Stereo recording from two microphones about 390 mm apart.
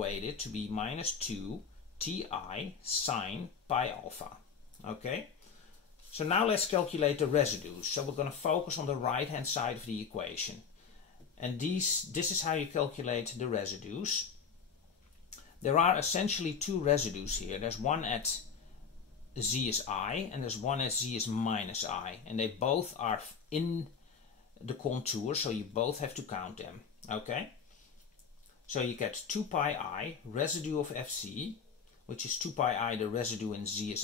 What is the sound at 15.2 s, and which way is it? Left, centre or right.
Speech, centre.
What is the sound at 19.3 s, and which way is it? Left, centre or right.
Speech, centre.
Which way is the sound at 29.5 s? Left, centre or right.
Centre.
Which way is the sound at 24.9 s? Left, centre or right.
Centre.